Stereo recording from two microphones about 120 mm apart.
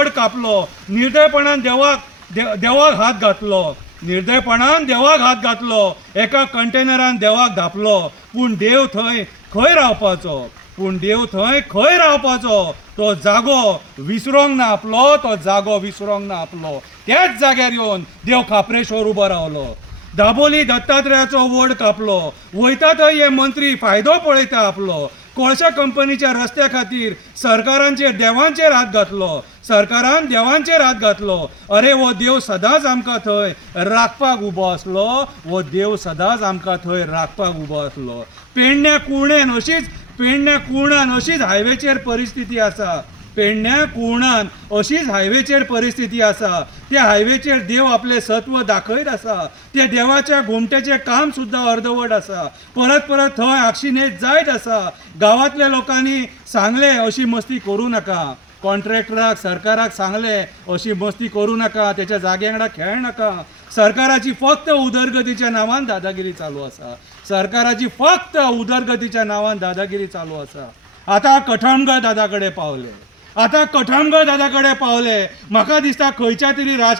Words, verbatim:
कापलो, निर्दयपणान देवाक देवाक हात घातलो, निर्दयपणान देवाक हात घातलो, एका कंटेनरान देवाक धापलो. पूण देव थंय खंय रावपाचो, पूण देव थंय खंय रावपाचो, तो जागो विसरोंक ना आपलो, तो जागो विसरोंक ना आपलो. त्याच जाग्यार येवन देव खापरेश्वर उबो रावलो. दाबोली दत्तात्रेयाचो वड कापलो, वयता थंय हे मंत्री फायदो पळयता आपलो. कोळशा कंपनीच्या रस्त्या खातीर सरकारांचेर देवांचेर हात घातलो, सरकारान देवांचेर हात घातलो. अरे वो देव सदांच आमकां थंय राखपाक उबो आसलो, वो देव सदांच आमकां थंय राखपाक उबो आसलो. पेडण्या कुर्णेन अशीच पेडण्या कुर्णान अशीच हायवेचेर परिस्थिती आसा, पेडण्या कुर्णान अशीच हायवेचेर परिस्थिती आसा. त्या हायवेचेर देव आपले सत्व दाखयत आसा. त्या देवाच्या घुमट्याचें काम सुद्दां अर्दवट आसा. परत परत थंय आक्षिणेत जायत आसा. गांवांतल्या लोकांनी सांगले अशी मस्ती करूं नाका, कॉन्ट्रॅक्टराक सरकाराक सांगले अशी मस्ती करूं नाका, त्याच्या जाग्यांगडा खेळ नाका. सरकाराची फक्त उदरगतीच्या नांवान दादागिरी चालू आसा, सरकाराची फक्त उदरगतीच्या नांवान दादागिरी चालू आसा. आतां कठमगर दादा कडेन पावले, आतां कठमगर दादा कडेन पावले. म्हाका दिसता खंयच्या तरी राज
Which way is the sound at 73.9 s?
45° left (ahead or behind).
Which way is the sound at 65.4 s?
35° left (ahead or behind).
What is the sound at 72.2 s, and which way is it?
Speech, 40° left (ahead or behind).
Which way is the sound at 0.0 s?
30° left (ahead or behind).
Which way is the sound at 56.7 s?
35° left (ahead or behind).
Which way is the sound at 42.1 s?
30° left (ahead or behind).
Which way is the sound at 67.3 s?
40° left (ahead or behind).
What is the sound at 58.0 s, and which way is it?
Speech, 40° left (ahead or behind).